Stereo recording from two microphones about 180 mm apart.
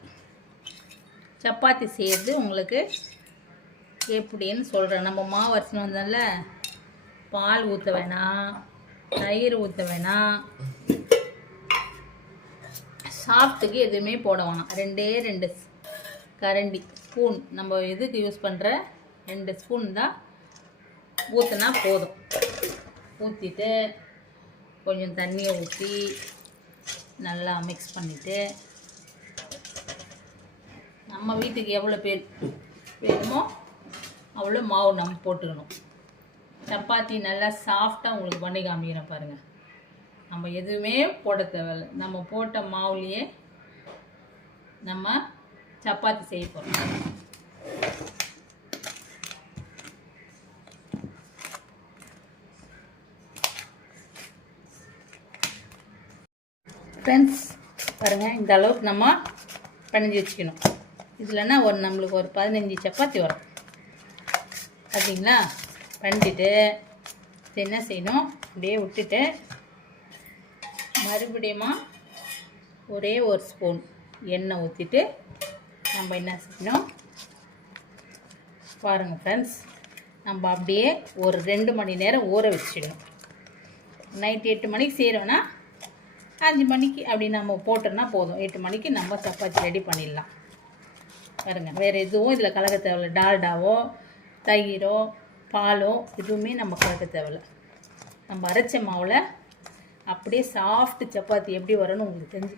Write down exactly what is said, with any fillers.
சப்பாத்தி செய்கிறது உங்களுக்கு எப்படின்னு சொல்கிறேன். நம்ம மாவு அரைச்சின்னு வந்தோம்ல, பால் ஊற்ற வேணாம், தயிர் ஊற்ற வேணாம், சாப்பிட்டுக்கு எதுவுமே போட வேணாம். ரெண்டே ரெண்டு கரண்டி ஸ்பூன், நம்ம இதுக்கு யூஸ் பண்ணுற ரெண்டு ஸ்பூன் தான் ஊற்றினா போதும். ஊற்றிட்டு கொஞ்சம் தண்ணியை ஊற்றி நல்லா மிக்ஸ் பண்ணிவிட்டு, நம்ம வீட்டுக்கு எவ்வளோ பேர் வேணுமோ அவ்வளோ மாவு நம்ம போட்டுக்கணும். சப்பாத்தி நல்லா சாஃப்டாக உங்களுக்கு பண்ணி காமிக்கிறேன் பாருங்கள். நம்ம எதுவுமே போட தேவையில்லை, நம்ம போட்ட மாவுலேயே நம்ம சப்பாத்தி செய்ய போகிறோம். ஃப்ரெண்ட்ஸ் பாருங்கள், இந்த அளவுக்கு நம்ம பிணைஞ்சி வச்சுக்கணும். இதுலன்னா ஒரு நம்மளுக்கு ஒரு பதினஞ்சு சப்பாத்தி வரும். பார்த்தீங்களா? பண்ணிட்டு என்ன செய்யணும், அப்படியே விட்டுட்டு மறுபடியும் ஒரே ஒரு ஸ்பூன் எண்ணெய் ஊற்றிட்டு நம்ம என்ன செய்யணும் பாருங்கள் ஃப்ரெண்ட்ஸ், நம்ம அப்படியே ஒரு ரெண்டு மணி நேரம் ஊற வச்சிடணும். நைட்டு எட்டு மணிக்கு செய்கிறோன்னா அஞ்சு மணிக்கு அப்படி நம்ம போட்டோன்னா போதும். எட்டு மணிக்கு நம்ம சப்பாத்தி ரெடி பண்ணிடலாம். பாருங்கள், வேறு எதுவும் இதில் கலக்க தேவையில்லை. டால்டாவோ தயிரோ பாலோ எதுவுமே நம்ம கலக்க தேவையில்லை. நம்ம அரைச்ச மாவில் அப்படியே சாஃப்ட் சப்பாத்தி எப்படி வரும்னு உங்களுக்கு தெரிஞ்சு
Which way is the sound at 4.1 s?
45° left (ahead or behind).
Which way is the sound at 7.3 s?
55° left (ahead or behind).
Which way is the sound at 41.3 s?
35° left (ahead or behind).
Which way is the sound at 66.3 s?
50° left (ahead or behind).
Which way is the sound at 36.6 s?
35° left (ahead or behind).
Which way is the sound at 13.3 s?
50° left (ahead or behind).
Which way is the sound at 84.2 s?
50° left (ahead or behind).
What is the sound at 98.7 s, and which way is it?
A woman's voice, 50° left (ahead or behind).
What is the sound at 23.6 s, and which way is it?
Speech, 30° left (ahead or behind).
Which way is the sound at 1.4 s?
45° left (ahead or behind).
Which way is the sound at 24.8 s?
55° left (ahead or behind).